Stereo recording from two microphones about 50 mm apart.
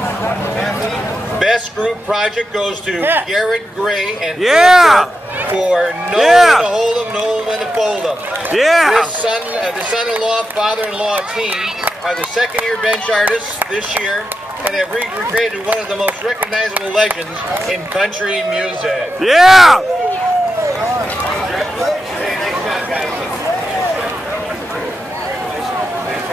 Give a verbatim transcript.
Best group project goes to yeah. Garrett Gray and yeah. for No yeah. One to Hold 'em, No One to Fold 'em. Yeah. This son, uh, the son-in-law, father-in-law team are the second-year bench artists this year, and have recreated one of the most recognizable legends in country music. Yeah.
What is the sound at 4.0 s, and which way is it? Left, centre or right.
Speech, centre.